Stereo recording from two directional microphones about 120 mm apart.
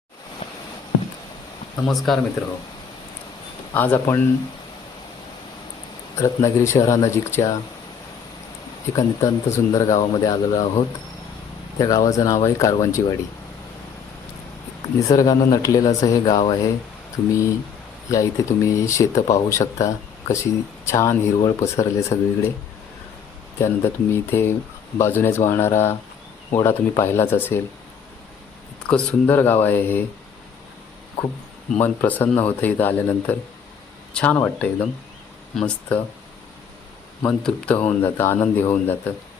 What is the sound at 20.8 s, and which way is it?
Speech, 25° left (ahead or behind).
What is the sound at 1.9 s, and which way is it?
Speech, centre (ahead or behind).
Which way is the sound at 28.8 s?
10° left (ahead or behind).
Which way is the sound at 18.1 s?
25° left (ahead or behind).